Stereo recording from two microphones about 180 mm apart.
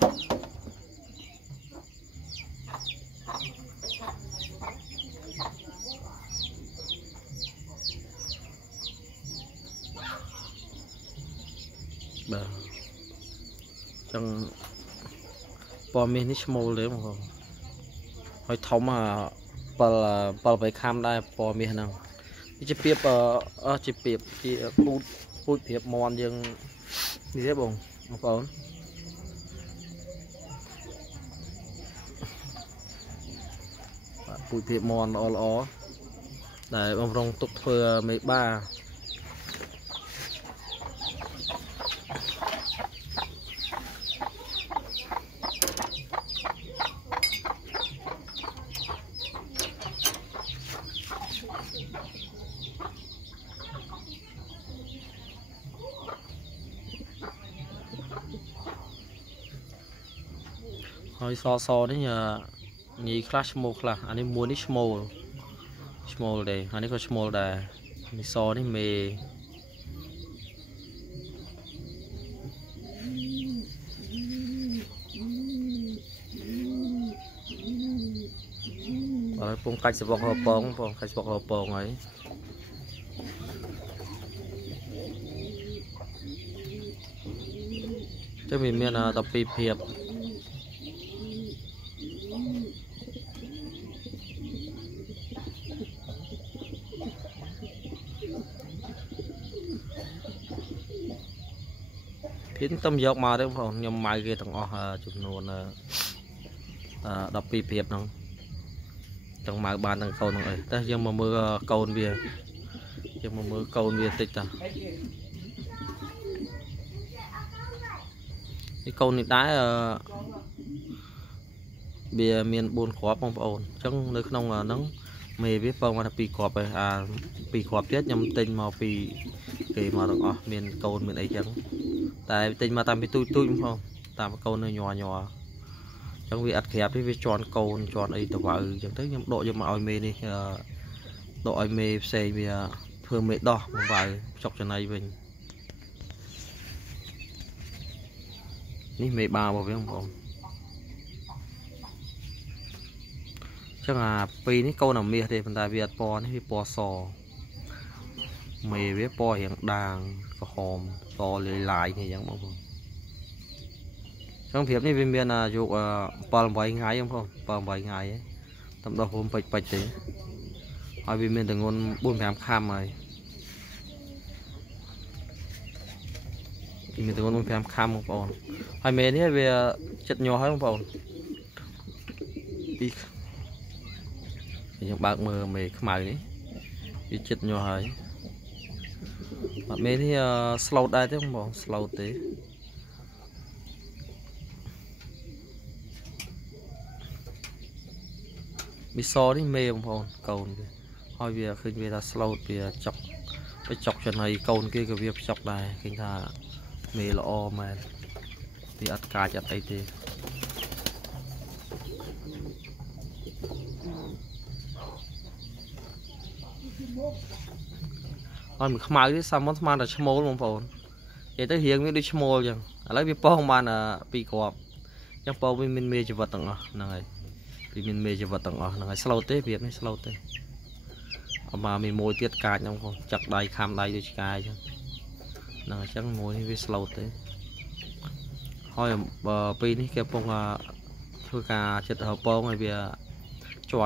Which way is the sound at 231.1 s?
Centre (ahead or behind).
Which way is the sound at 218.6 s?
5° left (ahead or behind).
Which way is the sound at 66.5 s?
5° left (ahead or behind).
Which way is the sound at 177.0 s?
5° left (ahead or behind).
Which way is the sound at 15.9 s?
5° left (ahead or behind).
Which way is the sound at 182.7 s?
10° left (ahead or behind).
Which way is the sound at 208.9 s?
5° left (ahead or behind).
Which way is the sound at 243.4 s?
5° left (ahead or behind).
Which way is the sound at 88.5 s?
5° left (ahead or behind).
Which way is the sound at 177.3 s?
5° left (ahead or behind).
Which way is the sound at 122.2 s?
5° left (ahead or behind).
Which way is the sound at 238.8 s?
5° left (ahead or behind).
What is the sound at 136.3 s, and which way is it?
Speech, 5° left (ahead or behind).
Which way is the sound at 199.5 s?
Centre (ahead or behind).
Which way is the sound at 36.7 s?
20° left (ahead or behind).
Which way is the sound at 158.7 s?
5° left (ahead or behind).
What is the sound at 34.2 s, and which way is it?
Speech, 15° left (ahead or behind).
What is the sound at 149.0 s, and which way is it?
Speech, 5° left (ahead or behind).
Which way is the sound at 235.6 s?
5° left (ahead or behind).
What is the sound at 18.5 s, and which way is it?
Speech, 5° left (ahead or behind).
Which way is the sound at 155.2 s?
10° left (ahead or behind).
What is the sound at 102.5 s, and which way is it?
Speech, 5° left (ahead or behind).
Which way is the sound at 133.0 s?
5° left (ahead or behind).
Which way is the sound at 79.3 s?
15° left (ahead or behind).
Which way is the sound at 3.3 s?
20° left (ahead or behind).